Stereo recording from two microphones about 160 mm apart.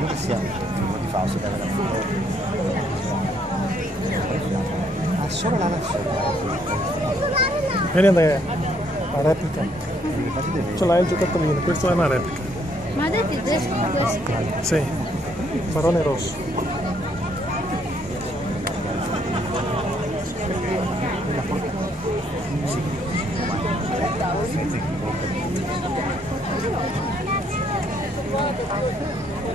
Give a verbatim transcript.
Insieme di Fausto deve la ha solo la nazione. Vedi andare la replica. Ce l'hai il giocattolino, questo è una replica. Ma dai tedesco questo? Sì, Barone Rosso.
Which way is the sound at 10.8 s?
25° left (ahead or behind).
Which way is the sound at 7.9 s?
15° left (ahead or behind).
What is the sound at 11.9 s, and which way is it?
Speech, 5° left (ahead or behind).